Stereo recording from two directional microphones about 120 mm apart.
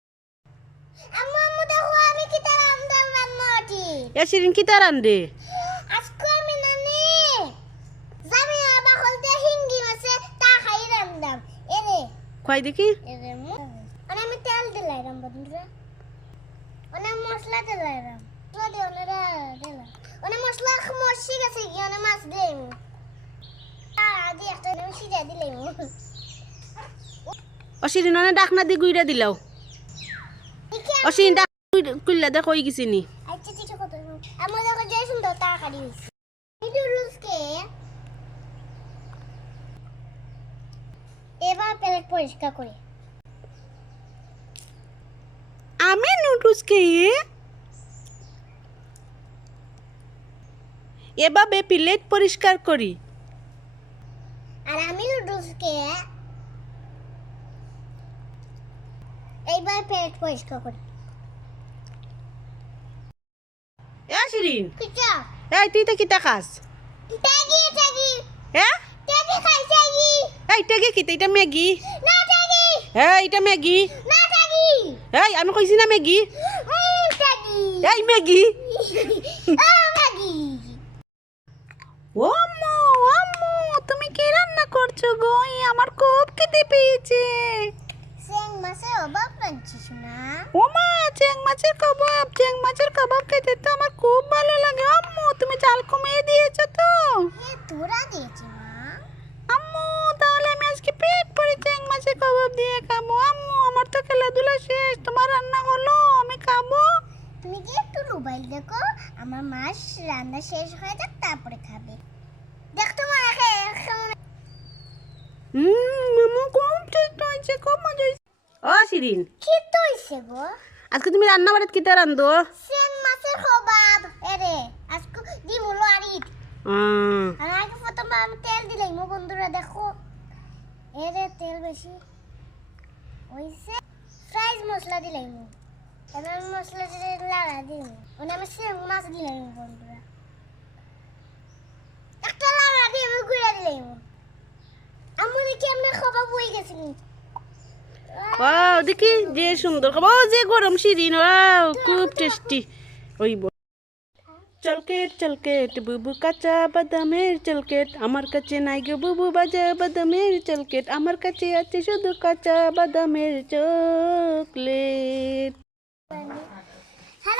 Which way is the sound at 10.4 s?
35° left (ahead or behind).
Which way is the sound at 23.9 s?
30° left (ahead or behind).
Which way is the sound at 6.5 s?
35° left (ahead or behind).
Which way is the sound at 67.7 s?
35° left (ahead or behind).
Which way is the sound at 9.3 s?
35° left (ahead or behind).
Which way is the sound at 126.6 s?
15° left (ahead or behind).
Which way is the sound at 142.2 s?
25° left (ahead or behind).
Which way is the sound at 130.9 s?
20° left (ahead or behind).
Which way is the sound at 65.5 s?
10° left (ahead or behind).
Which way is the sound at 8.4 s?
35° left (ahead or behind).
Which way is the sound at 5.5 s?
30° left (ahead or behind).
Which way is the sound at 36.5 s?
30° left (ahead or behind).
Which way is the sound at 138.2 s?
35° left (ahead or behind).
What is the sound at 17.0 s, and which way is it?
A child's voice, 30° left (ahead or behind).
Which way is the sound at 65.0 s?
30° left (ahead or behind).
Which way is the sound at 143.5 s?
20° left (ahead or behind).